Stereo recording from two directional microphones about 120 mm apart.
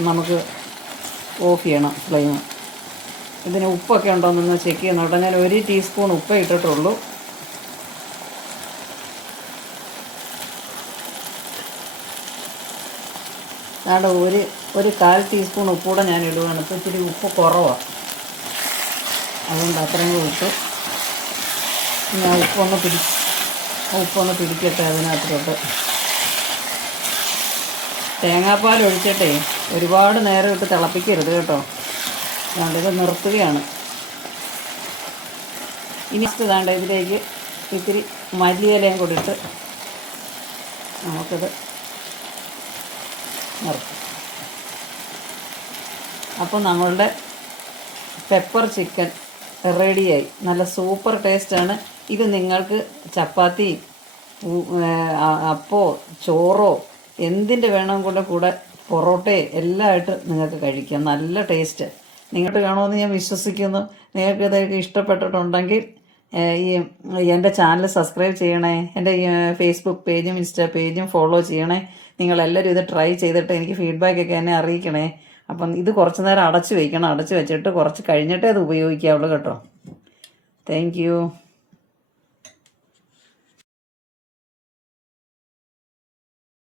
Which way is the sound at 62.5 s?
30° right (ahead or behind).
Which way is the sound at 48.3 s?
40° right (ahead or behind).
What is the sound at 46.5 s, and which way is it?
Speech, 45° right (ahead or behind).